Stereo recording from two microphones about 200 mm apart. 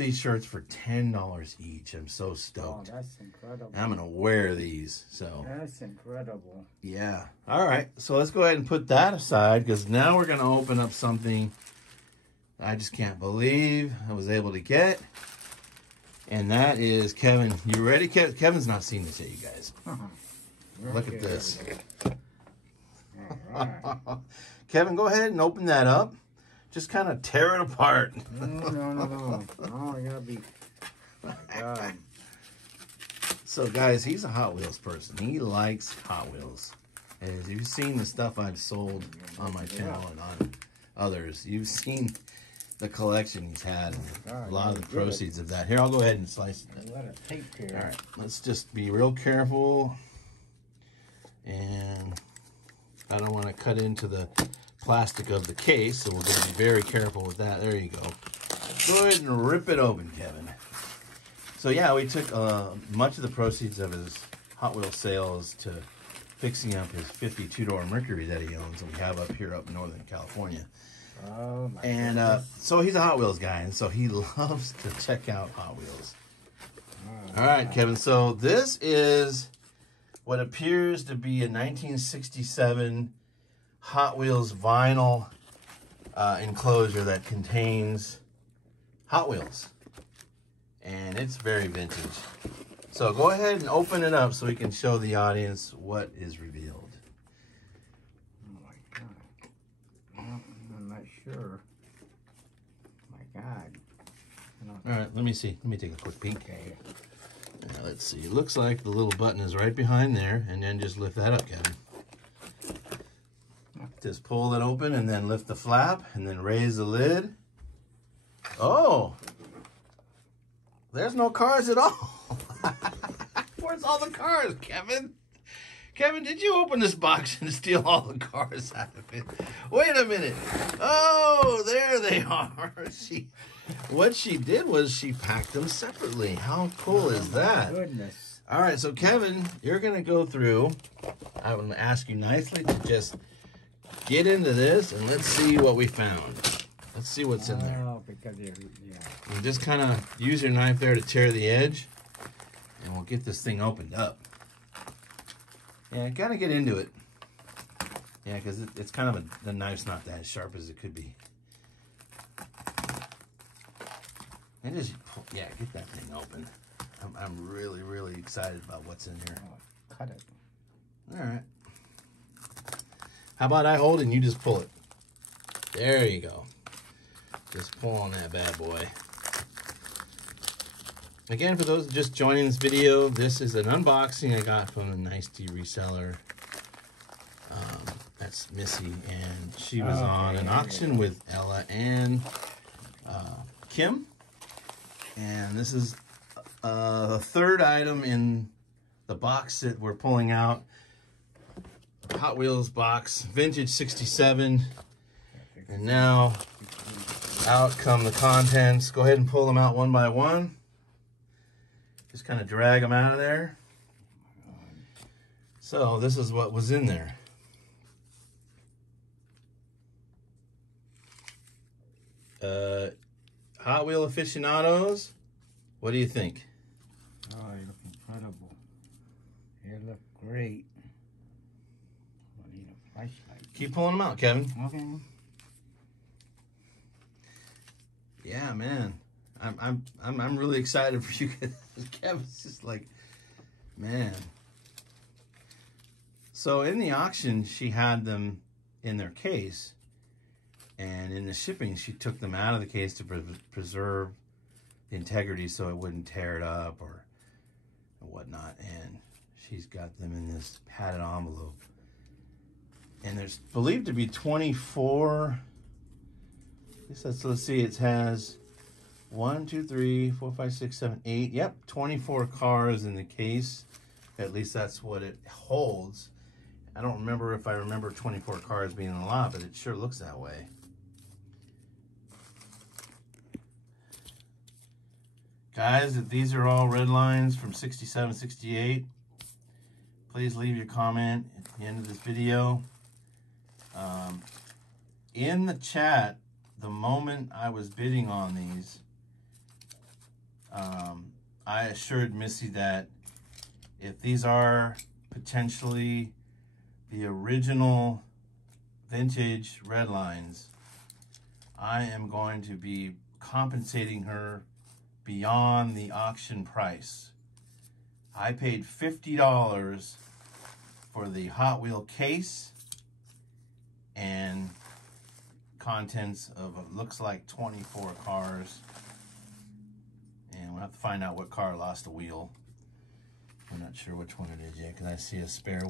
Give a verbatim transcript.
These shirts for ten dollars each. I'm so stoked. Oh, that's incredible. I'm going to wear these. So that's incredible. Yeah. All right. So let's go ahead and put that aside because now we're going to open up something I just can't believe I was able to get. And that is Kevin. You ready? Kev Kevin's not seen this yet, you guys. Uh-huh. Look at this. All right. Kevin, go ahead and open that up. Just kind of tear it apart. No, no, no, no. Oh, I gotta be. My God. So, guys, he's a Hot Wheels person. He likes Hot Wheels. As you've seen the stuff I've sold on my channel and on others, you've seen the collection he's had. And a lot of the proceeds of that. Here, I'll go ahead and slice it. A lot of tape here. All right, let's just be real careful. And I don't want to cut into the plastic of the case, so we're going to be very careful with that. There you go. Go ahead and rip it open, Kevin. So yeah, we took uh, much of the proceeds of his Hot Wheels sales to fixing up his fifty-two door Mercury that he owns, and we have up here up in Northern California. Oh my and uh, so he's a Hot Wheels guy, and so he loves to check out Hot Wheels. Oh, all right, wow. Kevin. So this is what appears to be a nineteen sixty-seven Hot Wheels vinyl uh, enclosure that contains Hot Wheels. And it's very vintage. So go ahead and open it up so we can show the audience what is revealed. Oh my God. Well, I'm not sure. Oh my God. All right, let me see. Let me take a quick peek. Okay. Now, let's see. It looks like the little button is right behind there, and then just lift that up, Kevin. Just pull it open and then lift the flap and then raise the lid. Oh, there's no cars at all. Where's all the cars, Kevin? Kevin, did you open this box and steal all the cars out of it? Wait a minute. Oh, there they are. She, what she did was she packed them separately. How cool is that? Goodness. All right, so Kevin, you're going to go through. I'm going to ask you nicely to just get into this and let's see what we found. Let's see what's in there. Oh, because you're, yeah. And just kind of use your knife there to tear the edge, and we'll get this thing opened up. Yeah, gotta get into it. Yeah, because it, it's kind of a, the knife's not that sharp as it could be. And just, yeah, get that thing open. I'm, I'm really, really excited about what's in here. Oh, cut it. All right. How about I hold and you just pull it? There you go. Just pull on that bad boy. Again, for those just joining this video, this is an unboxing I got from the Nice Tea reseller. Um, that's Missy, and she was okay. on an auction with Ella and uh, Kim. And this is uh, the third item in the box that we're pulling out. Hot Wheels box, vintage sixty-seven. And now out come the contents. Go ahead and pull them out one by one. Just kind of drag them out of there. So this is what was in there. Uh, Hot Wheel aficionados, what do you think? Oh, you look incredible. You look great. I need a flashlight. Keep pulling them out, Kevin. Okay. Yeah, man. I'm I'm I'm I'm really excited for you guys. Kevin's just like, man. So in the auction, she had them in their case, and in the shipping, she took them out of the case to pre preserve the integrity so it wouldn't tear it up or whatnot. And she's got them in this padded envelope. And there's believed to be twenty-four. Let's, let's see, it has one, two, three, four, five, six, seven, eight. Yep, twenty-four cars in the case. At least that's what it holds. I don't remember if I remember twenty-four cars being a lot, but it sure looks that way. Guys, these are all red lines from sixty-seven, sixty-eight. Please leave your comment at the end of this video. Um, in the chat, the moment I was bidding on these, um, I assured Missy that if these are potentially the original vintage red lines, I am going to be compensating her beyond the auction price. I paid fifty dollars for the Hot Wheel case and contents of what looks like twenty-four cars. And we'll have to find out what car lost a wheel. I'm not sure which one it is yet because I see a spare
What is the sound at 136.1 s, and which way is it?
Speech, 20° left (ahead or behind).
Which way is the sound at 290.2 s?
Centre (ahead or behind).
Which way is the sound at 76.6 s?
Centre (ahead or behind).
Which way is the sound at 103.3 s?
5° left (ahead or behind).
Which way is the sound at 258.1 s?
15° left (ahead or behind).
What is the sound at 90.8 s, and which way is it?
Speech, centre (ahead or behind).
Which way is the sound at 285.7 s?
Centre (ahead or behind).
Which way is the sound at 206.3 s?
Centre (ahead or behind).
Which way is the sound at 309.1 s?
20° left (ahead or behind).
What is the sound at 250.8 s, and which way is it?
Speech, 15° left (ahead or behind).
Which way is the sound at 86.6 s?
Centre (ahead or behind).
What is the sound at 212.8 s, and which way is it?
Speech, 15° left (ahead or behind).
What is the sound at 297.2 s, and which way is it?
Speech, centre (ahead or behind).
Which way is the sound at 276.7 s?
10° left (ahead or behind).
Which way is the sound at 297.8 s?
25° left (ahead or behind).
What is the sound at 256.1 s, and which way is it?
Speech, 15° left (ahead or behind).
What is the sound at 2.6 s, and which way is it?
Speech, 15° left (ahead or behind).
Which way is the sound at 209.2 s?
20° left (ahead or behind).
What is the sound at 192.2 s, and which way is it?
Crumpling, centre (ahead or behind).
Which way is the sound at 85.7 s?
Centre (ahead or behind).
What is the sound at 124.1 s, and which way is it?
A man's voice, centre (ahead or behind).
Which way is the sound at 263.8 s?
Centre (ahead or behind).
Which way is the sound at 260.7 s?
15° left (ahead or behind).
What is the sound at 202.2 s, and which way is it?
Speech, 20° left (ahead or behind).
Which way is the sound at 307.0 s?
20° left (ahead or behind).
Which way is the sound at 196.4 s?
15° left (ahead or behind).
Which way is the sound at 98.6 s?
Centre (ahead or behind).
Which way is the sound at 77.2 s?
20° left (ahead or behind).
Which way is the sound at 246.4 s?
15° left (ahead or behind).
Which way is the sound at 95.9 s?
10° left (ahead or behind).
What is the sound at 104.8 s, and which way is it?
Speech, 25° left (ahead or behind).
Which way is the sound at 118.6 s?
10° left (ahead or behind).